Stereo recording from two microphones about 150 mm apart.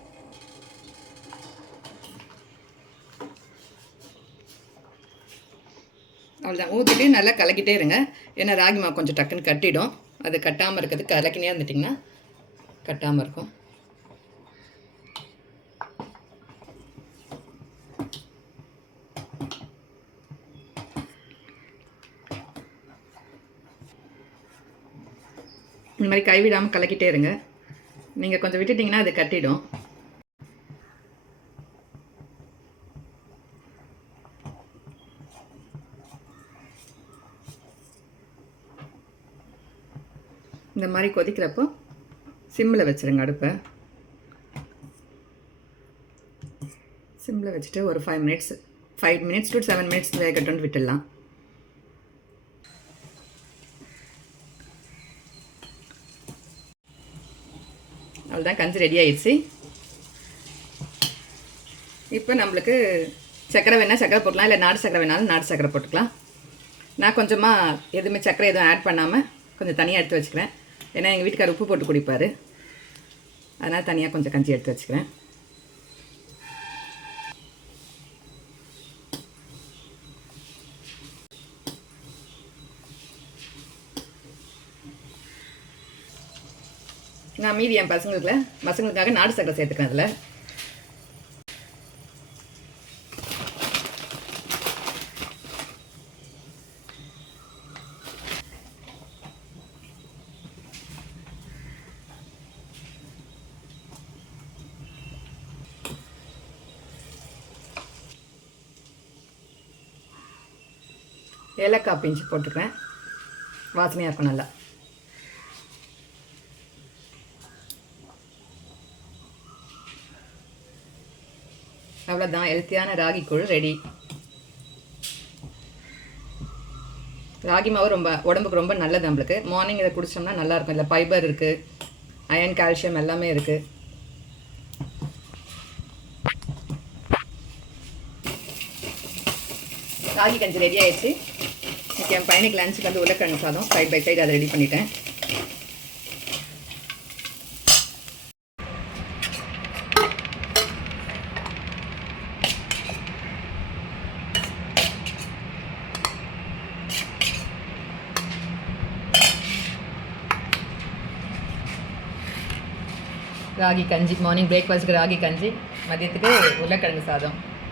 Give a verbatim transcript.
அவ்வளோதான், ஊற்றிட்டு நல்லா கலக்கிட்டே இருங்க. ஏன்னா ராகி மாவு கொஞ்சம் டக்குன்னு கட்டிடும். அது கட்டாமல் இருக்கிறது கலக்கினே இருந்துட்டிங்கன்னா கட்டாமல் இருக்கும். இந்த மாதிரி கைவிடாமல் கலக்கிட்டே இருங்க. நீங்கள் கொஞ்சம் விட்டுட்டிங்கன்னா அது கட்டிடும். இந்த மாதிரி கொதிக்கிறப்போ சிம்மில் வச்சுருங்க. அடுப்பை சிம்மில் வச்சுட்டு ஒரு five minutes five minutes to seven minutes வேகட்டும்னு விட்டுடலாம். அவ்வளோதான், கஞ்சி ரெடி ஆயிடுச்சு. இப்போ நம்மளுக்கு சர்க்கரை வேணால் சர்க்கரை போட்டுக்கலாம், இல்லை நாடு சர்க்கரை வேணாலும் நாடு சர்க்கரை போட்டுக்கலாம். நான் கொஞ்சமாக எதுவுமே சர்க்கரை எதுவும் ஆட் பண்ணாமல் கொஞ்சம் தனியாக எடுத்து வச்சுக்கிறேன். ஏன்னா எங்கள் வீட்டுக்காரர் உப்பு போட்டு குடிப்பார், அதனால் தனியாக கொஞ்சம் கஞ்சி எடுத்து வச்சுக்கிறேன். நான் மீதி என் பசங்களுக்கு பசங்களுக்காக நாடு சர்க்கரை சேர்த்துக்கிறேன். அதில் ஏலக்காய் பிஞ்சு போட்டுக்கிறேன், வாசனையாக இருக்கும் நல்லா. அவ்வளோதான், ஹெல்த்தியான ராகி கூழ் ரெடி. ராகி மாவு ரொம்ப உடம்புக்கு ரொம்ப நல்லது நம்மளுக்கு. மார்னிங் இதை குடித்தோம்னா நல்லாயிருக்கும். இதில் ஃபைபர் இருக்குது, அயன், கால்சியம் எல்லாமே இருக்குது. ராகி கஞ்சி ரெடி ஆகிடுச்சு. இன்றைக்கி என் பையனுக்கு லஞ்சுக்கு வந்து உருளைக்கிழங்கு சாதம் சைட் பை சைடு அதை ரெடி பண்ணிட்டேன். ராகி கஞ்சி, மார்னிங் பிரேக்ஃபாஸ்ட்டுக்கு ராகி கஞ்சி, மதியத்துக்கு உருளைக்கிழங்கு சாதம்.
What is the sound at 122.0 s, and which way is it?
Speech, 40° right (ahead or behind).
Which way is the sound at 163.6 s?
45° right (ahead or behind).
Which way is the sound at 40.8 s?
45° right (ahead or behind).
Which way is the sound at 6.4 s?
90° left.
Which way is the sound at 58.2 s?
60° right (ahead or behind).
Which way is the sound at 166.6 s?
45° right (ahead or behind).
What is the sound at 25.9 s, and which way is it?
Speech, 45° right (ahead or behind).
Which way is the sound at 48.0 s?
55° right (ahead or behind).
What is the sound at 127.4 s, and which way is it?
Speech, 45° right (ahead or behind).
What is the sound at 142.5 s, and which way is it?
Speech, 55° right (ahead or behind).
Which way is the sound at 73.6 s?
65° right (ahead or behind).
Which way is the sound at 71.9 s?
65° right (ahead or behind).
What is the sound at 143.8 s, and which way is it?
Speech, 50° right (ahead or behind).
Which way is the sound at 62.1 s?
65° right (ahead or behind).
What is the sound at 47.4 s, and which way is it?
Speech, 55° right (ahead or behind).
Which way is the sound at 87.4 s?
50° right (ahead or behind).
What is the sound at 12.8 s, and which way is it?
Speech, 55° left (ahead or behind).